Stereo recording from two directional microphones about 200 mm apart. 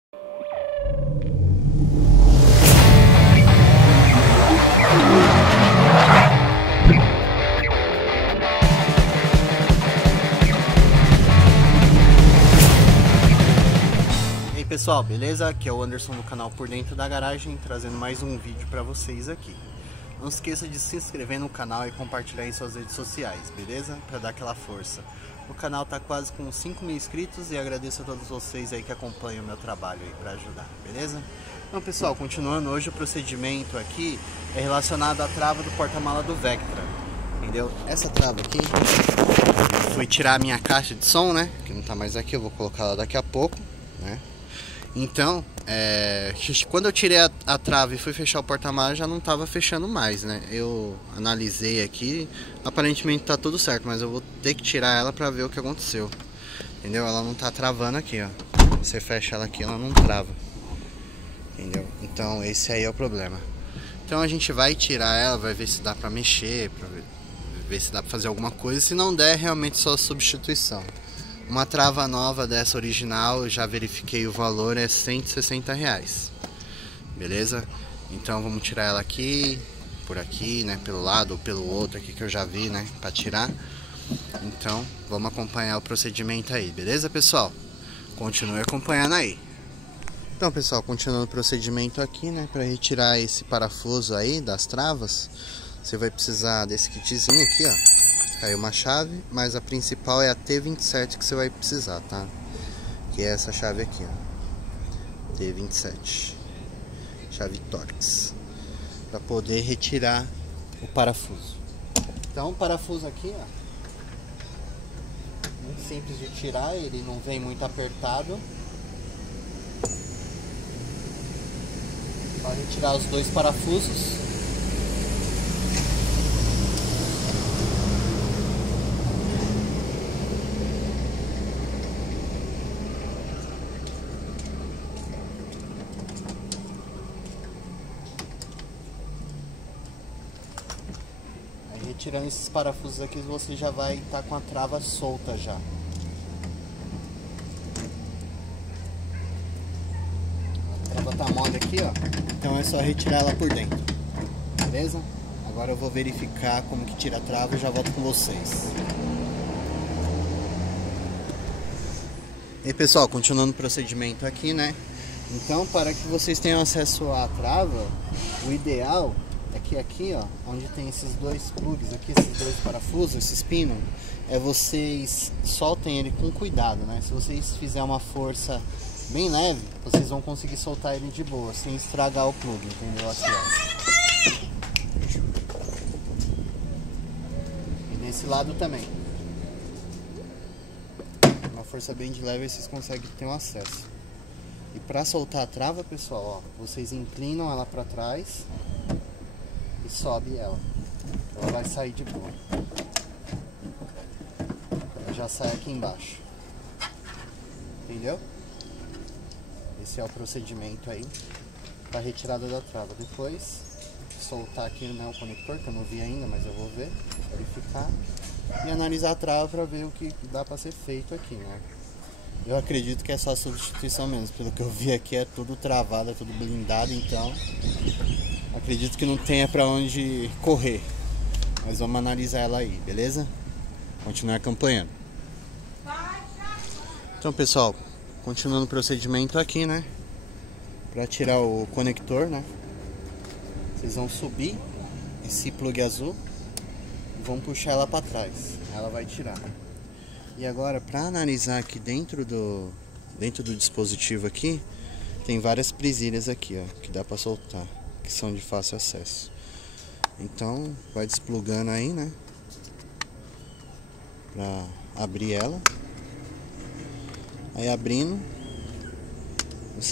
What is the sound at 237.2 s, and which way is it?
Speech, 25° left (ahead or behind).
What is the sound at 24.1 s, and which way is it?
Speech, 5° left (ahead or behind).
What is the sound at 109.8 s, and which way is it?
A man's voice, 45° left (ahead or behind).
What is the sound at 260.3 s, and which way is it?
Speech, 35° left (ahead or behind).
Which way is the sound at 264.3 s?
35° left (ahead or behind).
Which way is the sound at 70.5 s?
20° left (ahead or behind).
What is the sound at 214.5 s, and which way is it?
Speech, 30° left (ahead or behind).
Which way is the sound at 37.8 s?
40° left (ahead or behind).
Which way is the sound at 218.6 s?
35° left (ahead or behind).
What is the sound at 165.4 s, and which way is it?
Speech, 40° left (ahead or behind).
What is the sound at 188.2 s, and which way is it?
Speech, 30° left (ahead or behind).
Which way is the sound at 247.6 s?
35° left (ahead or behind).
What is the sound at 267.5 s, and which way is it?
Speech, 30° left (ahead or behind).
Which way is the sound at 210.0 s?
30° left (ahead or behind).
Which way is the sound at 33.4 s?
5° left (ahead or behind).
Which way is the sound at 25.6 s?
5° left (ahead or behind).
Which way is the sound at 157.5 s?
40° left (ahead or behind).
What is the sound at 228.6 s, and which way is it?
Speech, 35° left (ahead or behind).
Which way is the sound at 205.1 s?
30° left (ahead or behind).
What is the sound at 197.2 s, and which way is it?
Speech, 35° left (ahead or behind).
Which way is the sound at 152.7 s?
35° left (ahead or behind).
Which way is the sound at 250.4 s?
30° left (ahead or behind).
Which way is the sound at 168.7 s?
30° left (ahead or behind).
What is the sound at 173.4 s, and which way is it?
Speech, 45° left (ahead or behind).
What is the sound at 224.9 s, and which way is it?
Speech, 40° left (ahead or behind).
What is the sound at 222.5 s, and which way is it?
Speech, 35° left (ahead or behind).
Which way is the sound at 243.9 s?
30° left (ahead or behind).